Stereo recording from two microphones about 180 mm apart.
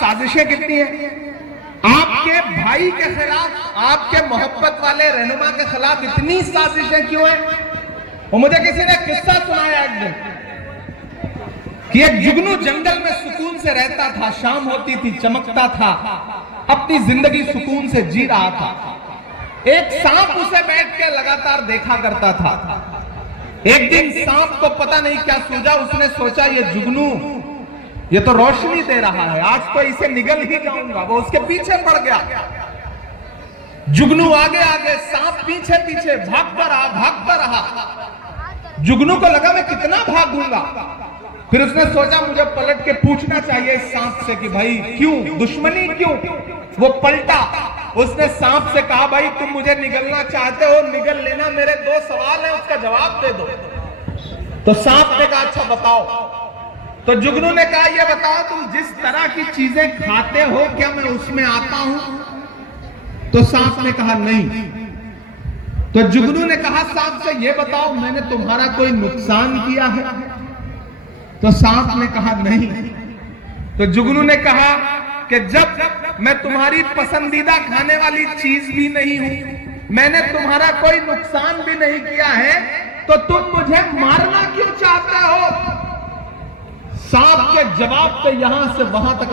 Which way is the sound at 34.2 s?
35° right (ahead or behind).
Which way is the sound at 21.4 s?
35° right (ahead or behind).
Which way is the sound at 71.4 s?
50° right (ahead or behind).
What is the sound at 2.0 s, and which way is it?
A man's voice, 55° right (ahead or behind).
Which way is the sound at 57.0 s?
55° right (ahead or behind).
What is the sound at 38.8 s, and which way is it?
A man's voice, 45° right (ahead or behind).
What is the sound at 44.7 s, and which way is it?
A man's voice, 55° right (ahead or behind).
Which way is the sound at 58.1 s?
45° right (ahead or behind).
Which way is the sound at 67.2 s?
50° right (ahead or behind).